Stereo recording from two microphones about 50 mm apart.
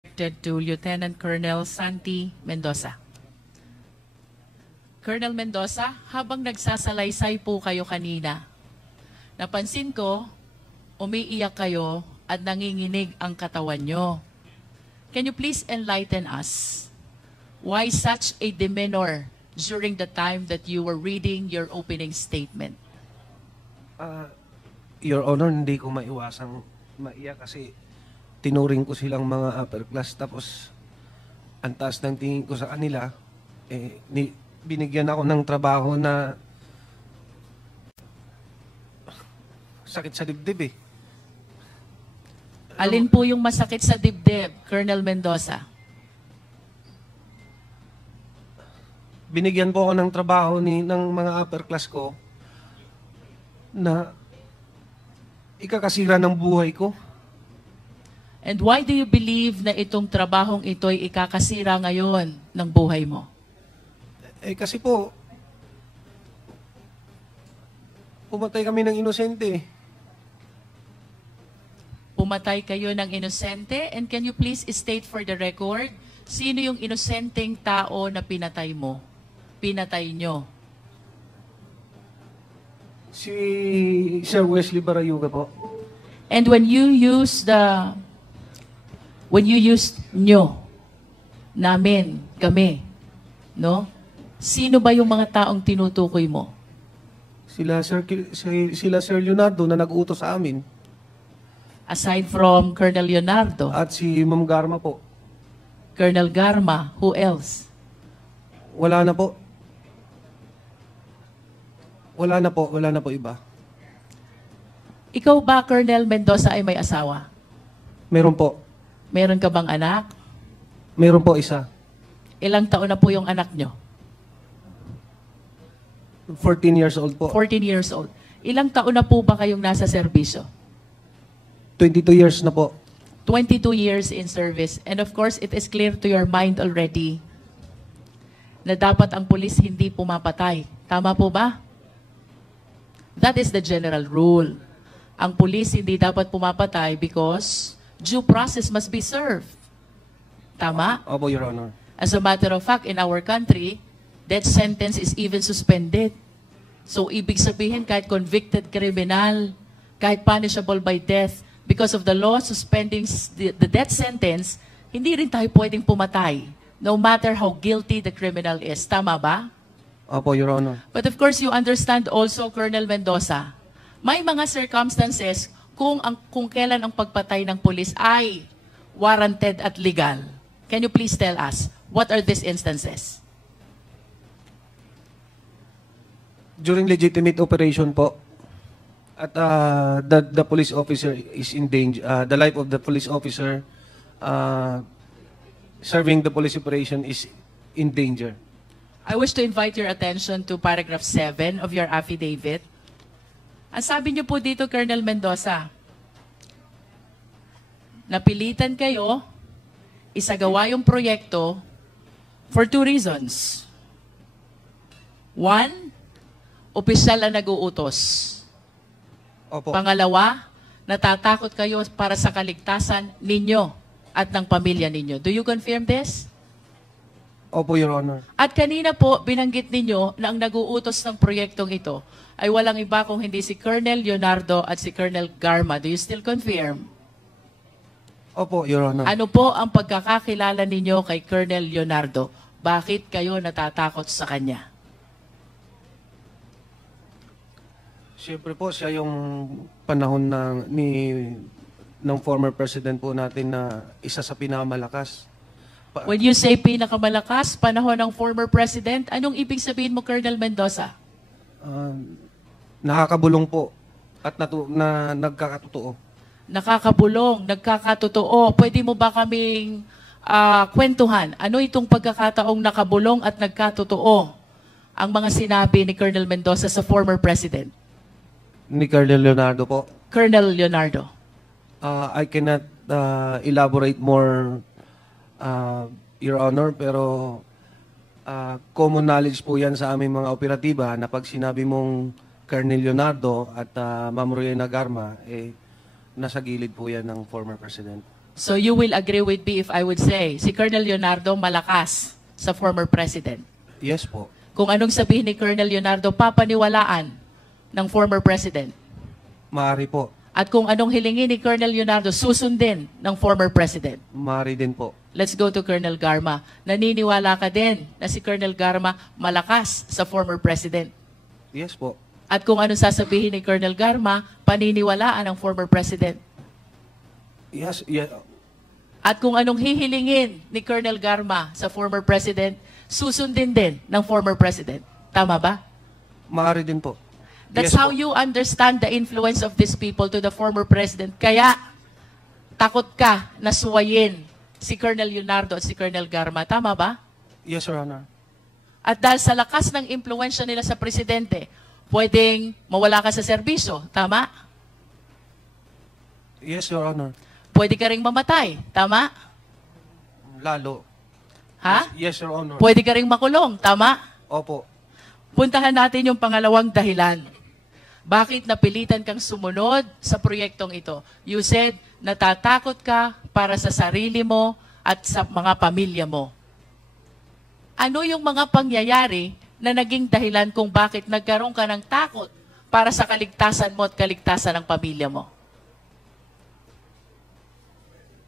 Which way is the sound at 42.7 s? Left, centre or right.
Centre.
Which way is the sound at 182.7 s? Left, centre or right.
Centre.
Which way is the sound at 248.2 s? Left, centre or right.
Centre.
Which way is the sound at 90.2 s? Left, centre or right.
Centre.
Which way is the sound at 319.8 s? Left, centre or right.
Centre.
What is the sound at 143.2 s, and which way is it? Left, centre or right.
A woman's voice, centre.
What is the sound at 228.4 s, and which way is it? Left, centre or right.
A man's voice, centre.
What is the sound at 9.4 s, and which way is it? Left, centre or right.
A woman's voice, centre.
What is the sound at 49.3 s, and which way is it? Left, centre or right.
A woman's voice, centre.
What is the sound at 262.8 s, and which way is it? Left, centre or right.
A woman's voice, centre.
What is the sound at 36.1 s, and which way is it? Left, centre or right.
Speech, centre.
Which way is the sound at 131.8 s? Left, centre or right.
Centre.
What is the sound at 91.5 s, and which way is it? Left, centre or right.
A woman's voice, centre.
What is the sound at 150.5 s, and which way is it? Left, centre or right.
A woman's voice, centre.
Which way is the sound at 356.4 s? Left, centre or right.
Centre.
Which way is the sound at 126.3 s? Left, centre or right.
Centre.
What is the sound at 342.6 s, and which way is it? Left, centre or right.
A woman's voice, centre.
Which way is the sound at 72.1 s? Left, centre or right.
Centre.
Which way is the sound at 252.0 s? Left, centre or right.
Centre.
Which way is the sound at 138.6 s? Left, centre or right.
Centre.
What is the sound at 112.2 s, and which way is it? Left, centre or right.
A woman's voice, centre.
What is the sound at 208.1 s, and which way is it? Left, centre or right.
A woman's voice, centre.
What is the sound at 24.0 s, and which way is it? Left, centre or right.
Speech, centre.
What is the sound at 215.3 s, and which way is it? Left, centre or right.
Speech, centre.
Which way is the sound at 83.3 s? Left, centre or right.
Centre.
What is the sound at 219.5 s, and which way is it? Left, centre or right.
A woman's voice, centre.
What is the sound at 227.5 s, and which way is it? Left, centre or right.
A woman's voice, centre.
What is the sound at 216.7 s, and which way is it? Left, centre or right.
A woman's voice, centre.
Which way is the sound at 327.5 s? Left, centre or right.
Centre.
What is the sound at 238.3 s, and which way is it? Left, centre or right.
A man's voice, centre.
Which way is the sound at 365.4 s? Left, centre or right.
Centre.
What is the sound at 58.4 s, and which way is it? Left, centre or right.
A woman's voice, centre.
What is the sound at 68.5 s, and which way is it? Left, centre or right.
A woman's voice, centre.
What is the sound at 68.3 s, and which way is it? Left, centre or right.
Speech, centre.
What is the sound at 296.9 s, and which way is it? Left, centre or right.
Speech, centre.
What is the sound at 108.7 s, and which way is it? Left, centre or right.
A woman's voice, centre.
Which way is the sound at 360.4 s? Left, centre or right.
Centre.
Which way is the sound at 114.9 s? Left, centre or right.
Centre.